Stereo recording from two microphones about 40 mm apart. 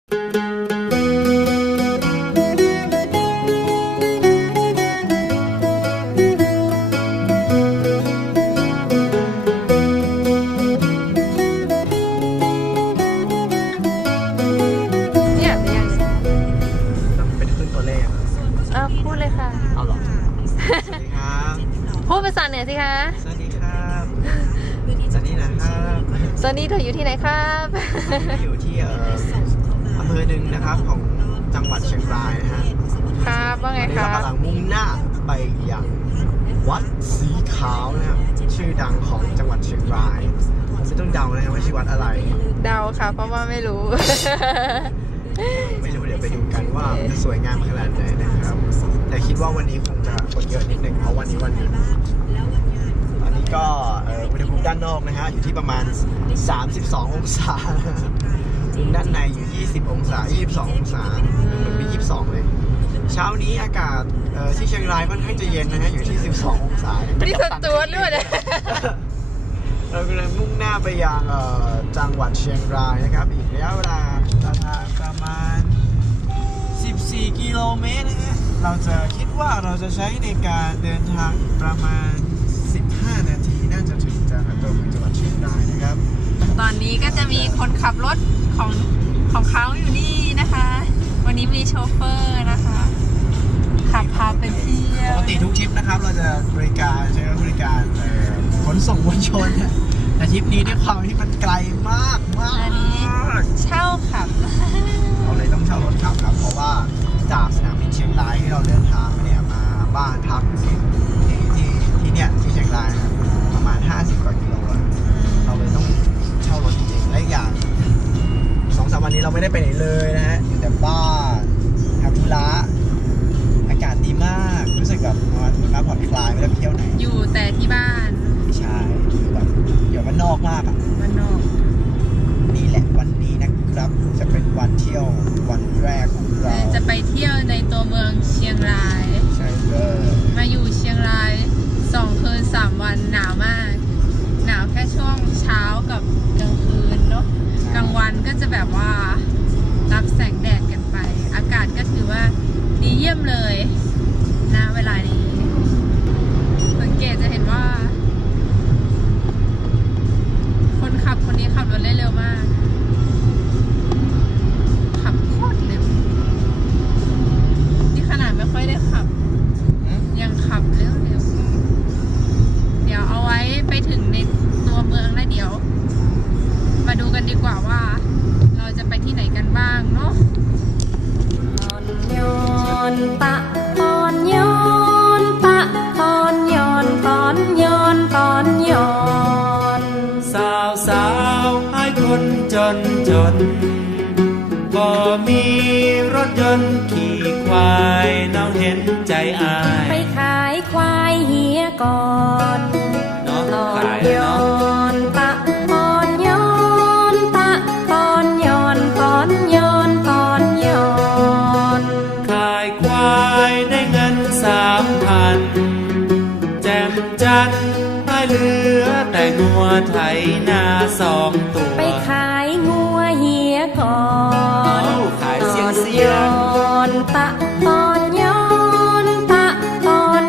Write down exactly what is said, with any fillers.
พูดภาษาเหนือสิคะสวัสดีครับสวัสดีนะครับตอนนี้เธออยู่ที่ไหนครับอยู่ที่เอ่ออำเภอหนึ่งนะครับของจังหวัดเชียงรายนะฮะครับว่าไงครับเรากำลังมุ่งหน้าไปยังวัดสีขาวนะครับชื่อดังของจังหวัดเชียงรายไม่ต้องเดานะว่าชื่อวัดอะไรเดาค่ะเพราะว่าไม่รู้ไม่รู้เดี๋ยวไปดูกันว่าจะสวยงามขนาดไหนนะครับแต่คิดว่าวันนี้คงจะคนเยอะนิดนึงเพราะวันนี้วันหยุดตอนนี้ก็อุณหภูมิด้านนอกนะฮะอยู่ที่ประมาณสามสิบสององศาด้านในอยู่ยี่สิบองศายี่สิบสององศาเหมือนเป็นยี่สิบสองเลยเช้านี้อากาศที่เชียงรายค่อนข้างจะเย็นนะฮะอยู่ที่สิบสององศานี่สตูดด้วยเลยเรากำลังมุ่งหน้าไปยังจังหวัดเชียงรายนะครับอีกระยะเวลาประมาณสิบสี่กิโลเมตรนะฮะเราจะคิดว่าเราจะใช้ในการเดินทางประมาณสิบห้านาทีน่าจะถึงจังหวัดจังหวัดเชียงรายนะครับตอนนี้ก็จะมีคนขับรถของของเขาอยู่นี่นะคะวันนี้มีโชเฟอร์นะคะขับพาไปเที่ยวปกติทุกทริปนะครับเราจะบริการใช้บริการขนส่งมวลชนแต่ทริปนี้ด้วยความที่มันไกลมากมากอันนี้เช่าขับเราเลยต้องเช่ารถขับครับเพราะว่าจากสนามบินเชียงรายที่เราเดินทางเนี่ยมาบ้านพักที่ที่ที่เนี่ยที่เชียงรายครับประมาณห้าสิบกว่ากิโลเราเลยต้องเช่ารถจริงๆและอย่างสองสามวันนี้เราไม่ได้ไปไหนเลยนะฮะอยู่แต่บ้านทำธุระอากาศดีมากรู้สึกแบบมาผ่อนคลายไม่ได้ไปเที่ยวไหนอยู่แต่ที่บ้านใช่แบบอยู่บ้านนอกมากอ่ะบ้านนอกนี่แหละวันนี้นะครับจะเป็นวันเที่ยววันแรกของเราจะไปเที่ยวในตัวเมืองเชียงรายใช่เลยมาอยู่เชียงรายสองคืนสามวันหนาวมากหนาวแค่ช่วงเช้ากับกลางคืนเนาะกลางวันก็จะแบบว่ารับแสงแดดกันไปอากาศก็ถือว่าดีเยี่ยมเลยนะเวลานี้สังเกตจะเห็นว่าคนขับคนนี้ขับรถได้เร็วมากขับโคตรเร็วนี่ขนาดไม่ค่อยได้ขับยังขับเร็วเร็วเดี๋ยวเอาไว้ไปถึงในตัวเมืองแล้วเดี๋ยวมาดูกันดีกว่าว่าเราจะไปที่ไหนกันบ้างเนาะย้อนปะตอนย้อนปะตอนย้อนตอนย้อนตอนย้อนสาวสาวให้คนจนจนบ่มีรถยนต์ขี่ควายน้องเห็นใจอายไปขายควายเฮียก่อนน้องขายย้อนปะตอนย้อนปะตอนย้อนตอนย้อนตอนย้อนขายควายได้เงินสามพันแจ่มจันให้เหลือแต่งัวไถนาสองตัวไปขายงัวเฮียก่อนขายเสียงเสียงตอนตะตอนย้อนตะตอน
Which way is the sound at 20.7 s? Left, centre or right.
Right.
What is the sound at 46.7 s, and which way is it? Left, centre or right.
Music, right.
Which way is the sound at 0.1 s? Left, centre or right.
Centre.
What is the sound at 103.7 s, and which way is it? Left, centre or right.
Speech, centre.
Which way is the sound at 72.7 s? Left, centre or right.
Centre.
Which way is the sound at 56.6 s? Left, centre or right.
Centre.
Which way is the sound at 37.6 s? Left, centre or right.
Centre.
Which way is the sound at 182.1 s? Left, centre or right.
Centre.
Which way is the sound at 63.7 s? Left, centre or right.
Centre.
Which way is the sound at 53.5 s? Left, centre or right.
Centre.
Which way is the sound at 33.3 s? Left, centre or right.
Right.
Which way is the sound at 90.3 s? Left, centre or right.
Centre.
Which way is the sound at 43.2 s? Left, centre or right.
Centre.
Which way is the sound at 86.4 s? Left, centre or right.
Centre.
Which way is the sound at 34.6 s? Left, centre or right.
Centre.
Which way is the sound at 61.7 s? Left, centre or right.
Right.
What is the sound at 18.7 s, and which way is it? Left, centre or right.
Vehicle, right.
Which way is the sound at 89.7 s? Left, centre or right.
Centre.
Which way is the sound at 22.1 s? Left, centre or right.
Right.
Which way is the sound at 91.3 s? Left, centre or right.
Right.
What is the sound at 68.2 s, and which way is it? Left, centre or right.
Speech, right.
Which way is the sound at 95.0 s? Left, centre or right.
Centre.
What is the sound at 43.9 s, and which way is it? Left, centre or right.
A woman's voice, centre.